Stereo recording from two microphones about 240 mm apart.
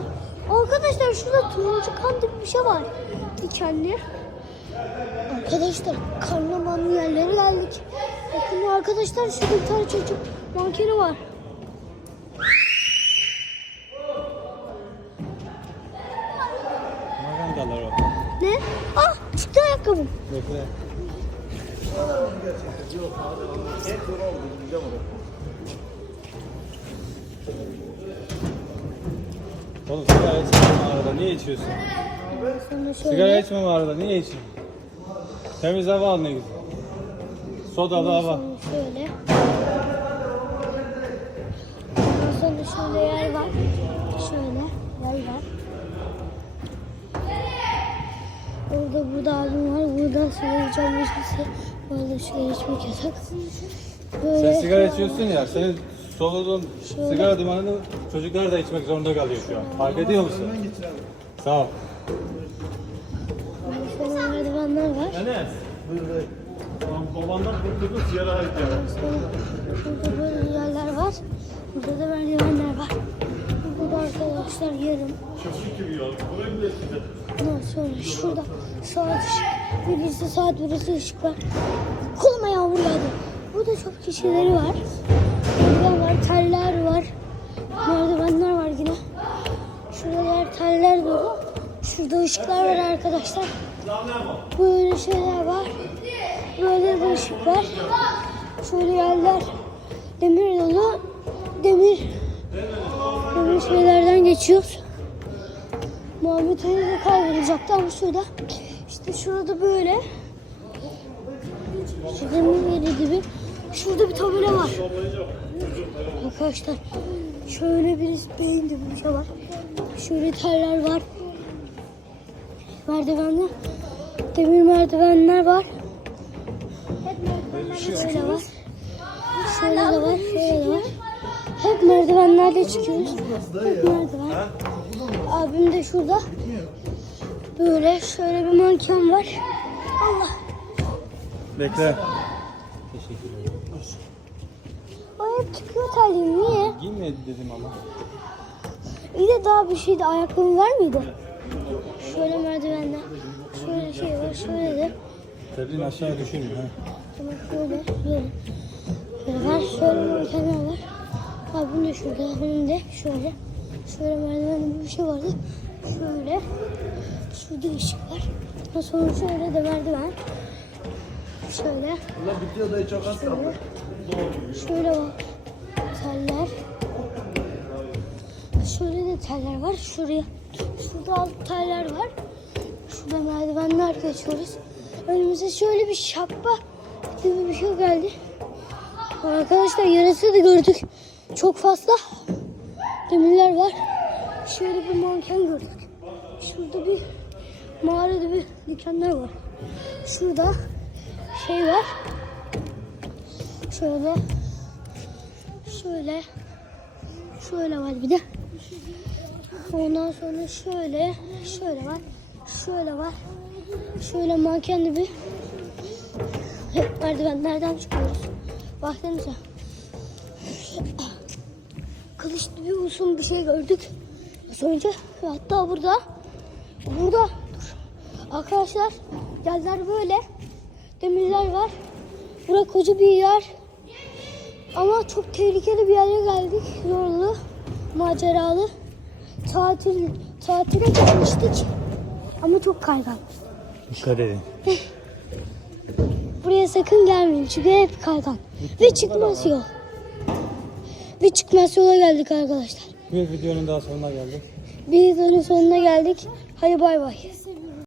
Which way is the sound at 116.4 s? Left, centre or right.
Centre.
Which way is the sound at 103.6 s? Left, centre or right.
Centre.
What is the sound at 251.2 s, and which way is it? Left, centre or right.
Speech, centre.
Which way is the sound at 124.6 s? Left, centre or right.
Centre.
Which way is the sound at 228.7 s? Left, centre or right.
Centre.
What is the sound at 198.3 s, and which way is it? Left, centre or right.
A woman's voice, centre.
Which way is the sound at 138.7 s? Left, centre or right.
Left.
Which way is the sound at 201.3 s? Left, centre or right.
Centre.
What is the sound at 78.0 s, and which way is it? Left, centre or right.
Speech, centre.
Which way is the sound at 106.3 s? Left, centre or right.
Centre.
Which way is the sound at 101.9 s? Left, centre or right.
Centre.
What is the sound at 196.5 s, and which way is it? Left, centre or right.
Speech, centre.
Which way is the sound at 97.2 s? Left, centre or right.
Centre.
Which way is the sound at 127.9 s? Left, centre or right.
Centre.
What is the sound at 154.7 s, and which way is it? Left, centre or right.
A child's voice, centre.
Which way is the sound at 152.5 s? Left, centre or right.
Centre.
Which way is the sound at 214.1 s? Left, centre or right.
Centre.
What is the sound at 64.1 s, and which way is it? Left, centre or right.
Children playing, centre.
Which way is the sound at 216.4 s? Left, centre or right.
Centre.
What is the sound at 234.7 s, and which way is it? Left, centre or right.
A woman's voice, centre.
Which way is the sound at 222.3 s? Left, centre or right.
Centre.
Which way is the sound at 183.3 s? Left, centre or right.
Centre.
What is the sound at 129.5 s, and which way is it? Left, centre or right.
A child's voice, centre.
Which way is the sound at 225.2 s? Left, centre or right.
Centre.